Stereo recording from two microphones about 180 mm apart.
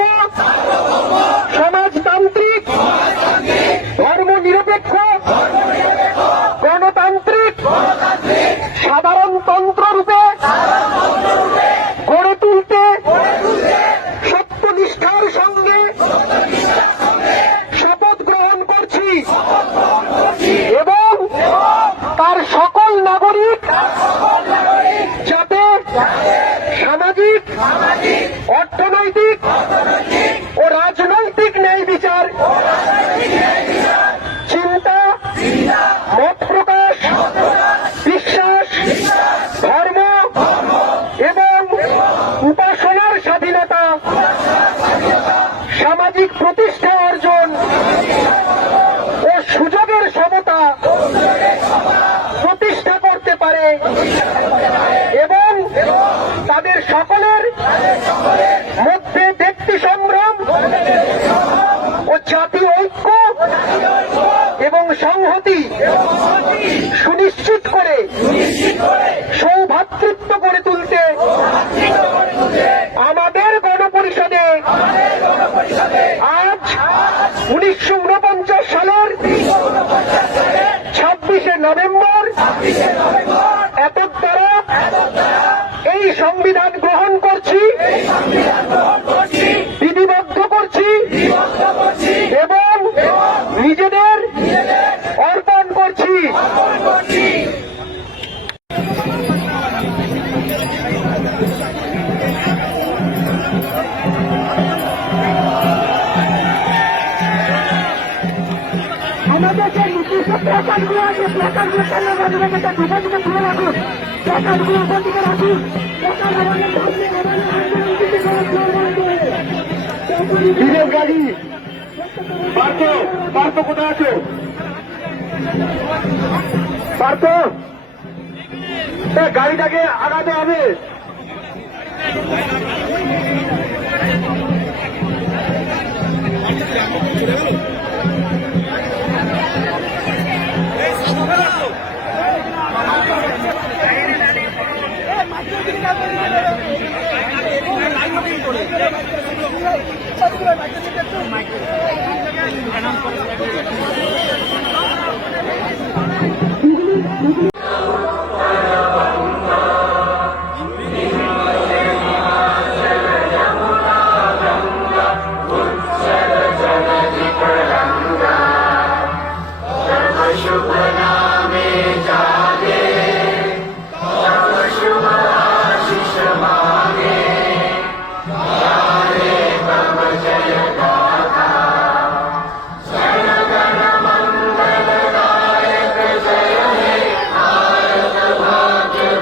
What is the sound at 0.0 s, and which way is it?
Chatter, 45° right (ahead or behind).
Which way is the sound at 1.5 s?
35° right (ahead or behind).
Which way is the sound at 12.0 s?
45° left (ahead or behind).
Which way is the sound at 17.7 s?
65° left (ahead or behind).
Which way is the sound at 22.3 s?
Centre (ahead or behind).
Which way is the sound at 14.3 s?
70° left (ahead or behind).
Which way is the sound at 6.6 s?
60° right (ahead or behind).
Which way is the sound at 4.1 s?
60° right (ahead or behind).